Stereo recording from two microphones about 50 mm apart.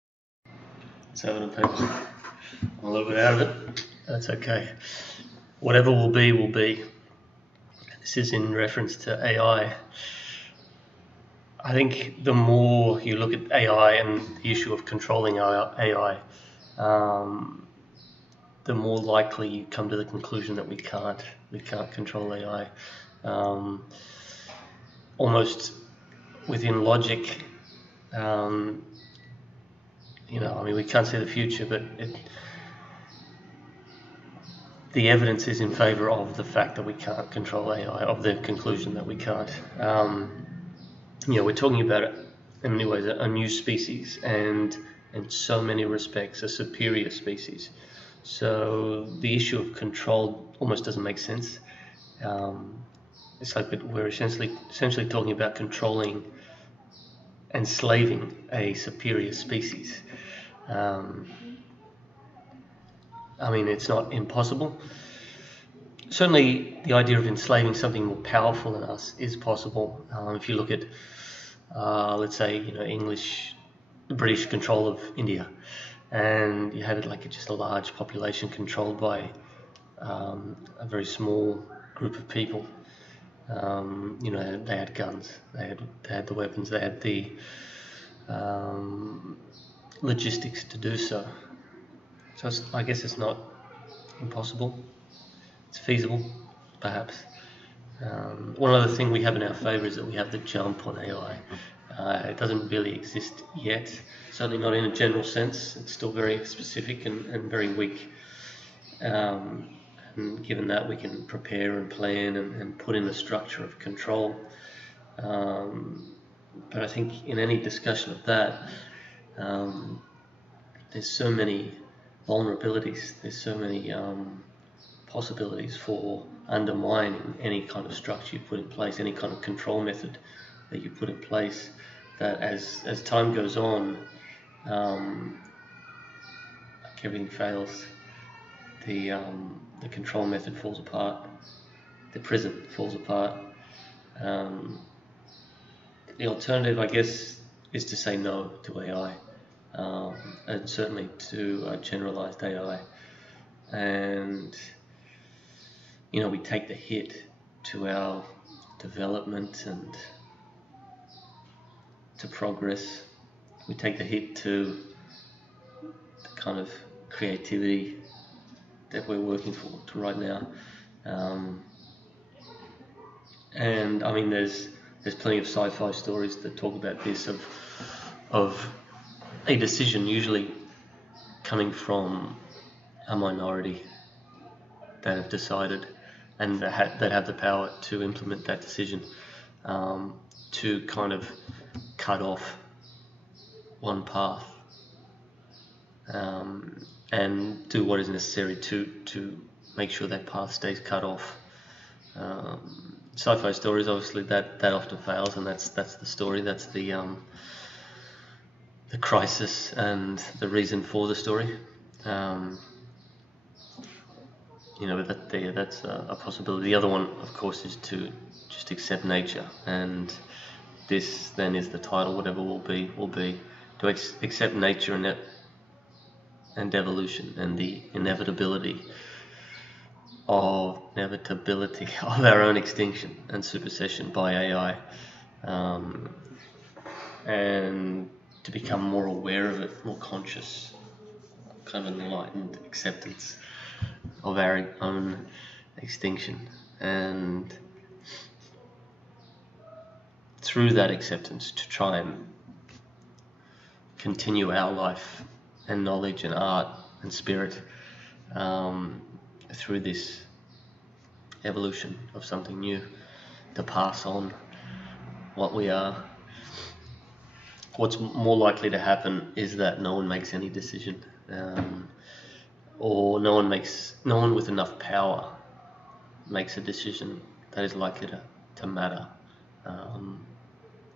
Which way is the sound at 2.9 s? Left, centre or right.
Centre.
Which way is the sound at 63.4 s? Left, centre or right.
Centre.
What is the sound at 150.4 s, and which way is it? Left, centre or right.
A man's voice, centre.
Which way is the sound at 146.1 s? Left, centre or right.
Centre.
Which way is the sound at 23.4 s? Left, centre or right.
Centre.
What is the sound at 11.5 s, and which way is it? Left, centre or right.
A man's voice, centre.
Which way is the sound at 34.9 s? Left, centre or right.
Centre.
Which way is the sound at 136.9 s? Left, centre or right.
Centre.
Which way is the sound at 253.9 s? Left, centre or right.
Centre.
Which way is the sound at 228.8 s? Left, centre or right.
Centre.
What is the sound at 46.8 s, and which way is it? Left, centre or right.
Speech, centre.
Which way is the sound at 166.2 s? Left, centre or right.
Centre.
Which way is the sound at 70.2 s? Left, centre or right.
Centre.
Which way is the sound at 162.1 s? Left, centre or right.
Centre.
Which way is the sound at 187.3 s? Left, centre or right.
Centre.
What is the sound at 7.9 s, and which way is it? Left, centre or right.
Speech, centre.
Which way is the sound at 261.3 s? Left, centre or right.
Centre.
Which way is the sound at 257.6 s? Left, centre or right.
Centre.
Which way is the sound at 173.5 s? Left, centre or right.
Centre.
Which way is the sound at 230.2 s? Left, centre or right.
Centre.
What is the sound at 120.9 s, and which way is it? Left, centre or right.
A man's voice, centre.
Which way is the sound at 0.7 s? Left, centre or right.
Centre.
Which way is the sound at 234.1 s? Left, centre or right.
Centre.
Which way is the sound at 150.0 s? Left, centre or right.
Centre.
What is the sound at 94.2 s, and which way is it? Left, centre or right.
Speech, centre.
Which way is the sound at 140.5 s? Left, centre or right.
Centre.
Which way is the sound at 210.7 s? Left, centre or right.
Centre.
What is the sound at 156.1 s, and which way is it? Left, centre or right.
A man's voice, centre.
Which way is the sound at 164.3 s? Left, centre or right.
Centre.